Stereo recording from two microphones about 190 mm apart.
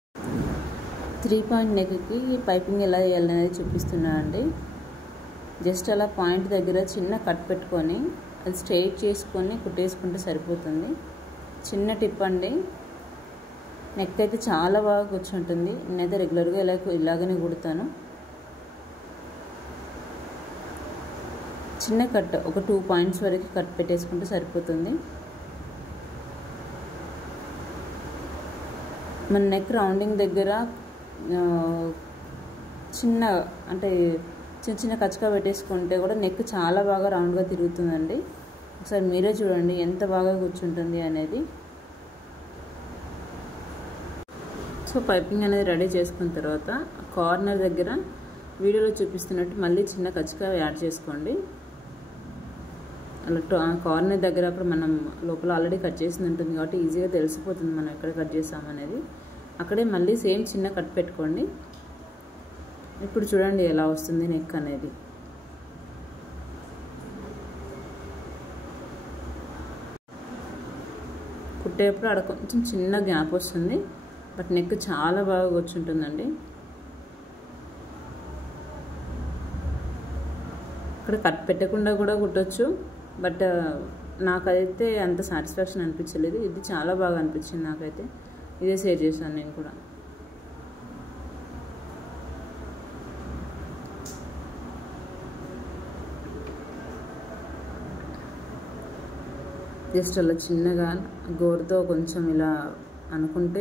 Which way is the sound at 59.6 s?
10° left (ahead or behind).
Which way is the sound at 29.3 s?
15° left (ahead or behind).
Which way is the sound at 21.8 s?
15° left (ahead or behind).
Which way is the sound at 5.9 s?
15° left (ahead or behind).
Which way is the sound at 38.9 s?
20° left (ahead or behind).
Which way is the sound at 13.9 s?
20° left (ahead or behind).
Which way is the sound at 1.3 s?
20° left (ahead or behind).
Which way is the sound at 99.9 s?
10° left (ahead or behind).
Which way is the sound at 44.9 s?
10° left (ahead or behind).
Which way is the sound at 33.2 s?
20° left (ahead or behind).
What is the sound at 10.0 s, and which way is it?
A woman's voice, 15° left (ahead or behind).